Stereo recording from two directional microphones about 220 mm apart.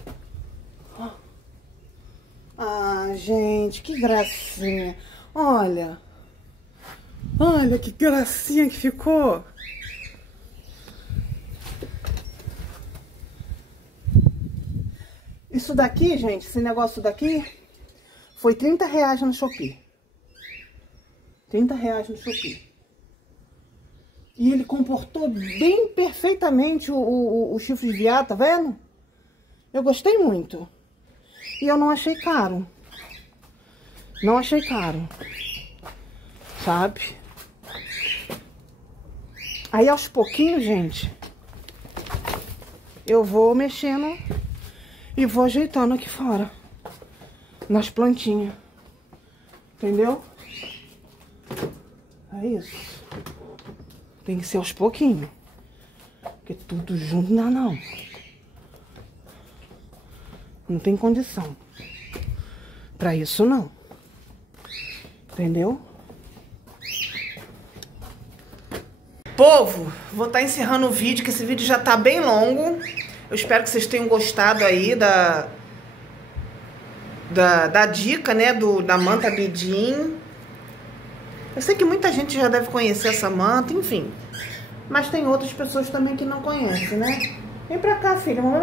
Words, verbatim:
Ah, gente, que gracinha. Olha. Olha que gracinha que ficou. Isso daqui, gente, esse negócio daqui foi trinta reais no Shopee. trinta reais no Shopee. E ele comportou bem perfeitamente o, o, o chifre de veado, tá vendo? Eu gostei muito. E eu não achei caro. Não achei caro. Sabe? Aí aos pouquinhos, gente, eu vou mexendo e vou ajeitando aqui fora. Nas plantinhas. Entendeu? É isso. Tem que ser aos pouquinhos. Porque tudo junto não, não. Não tem condição. Pra isso não. Entendeu? Povo, vou estar encerrando o vídeo, que esse vídeo já tá bem longo. Eu espero que vocês tenham gostado aí da... Da, da dica, né? Do, da manta Bidim. Eu sei que muita gente já deve conhecer essa manta, enfim. Mas tem outras pessoas também que não conhecem, né? Vem pra cá, filha.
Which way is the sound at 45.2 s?
Centre (ahead or behind).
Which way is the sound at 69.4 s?
5° left (ahead or behind).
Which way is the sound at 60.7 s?
5° right (ahead or behind).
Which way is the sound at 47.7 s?
Centre (ahead or behind).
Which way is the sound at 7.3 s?
20° left (ahead or behind).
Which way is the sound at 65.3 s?
10° left (ahead or behind).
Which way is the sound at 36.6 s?
5° left (ahead or behind).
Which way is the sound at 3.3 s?
25° left (ahead or behind).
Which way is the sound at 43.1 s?
Centre (ahead or behind).